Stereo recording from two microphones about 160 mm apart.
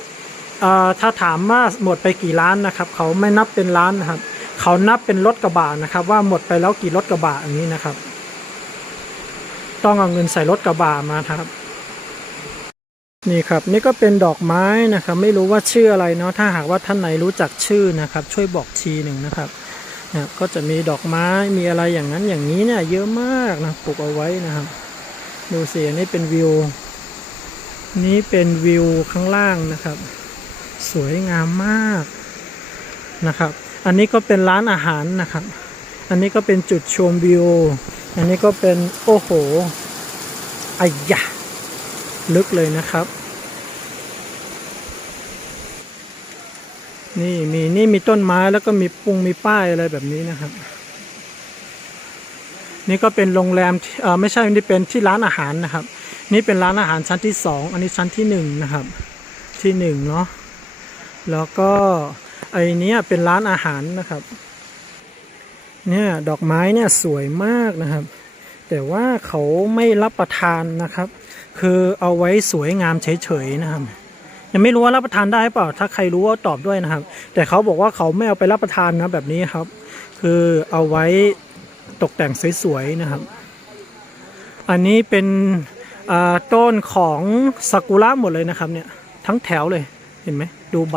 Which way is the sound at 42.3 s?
5° left (ahead or behind).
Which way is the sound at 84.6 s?
Centre (ahead or behind).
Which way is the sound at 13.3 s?
5° right (ahead or behind).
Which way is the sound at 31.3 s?
10° left (ahead or behind).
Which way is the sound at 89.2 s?
Centre (ahead or behind).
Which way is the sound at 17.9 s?
15° left (ahead or behind).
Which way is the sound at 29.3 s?
20° left (ahead or behind).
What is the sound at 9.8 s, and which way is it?
Speech, 10° left (ahead or behind).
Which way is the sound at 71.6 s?
Centre (ahead or behind).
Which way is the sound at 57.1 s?
30° left (ahead or behind).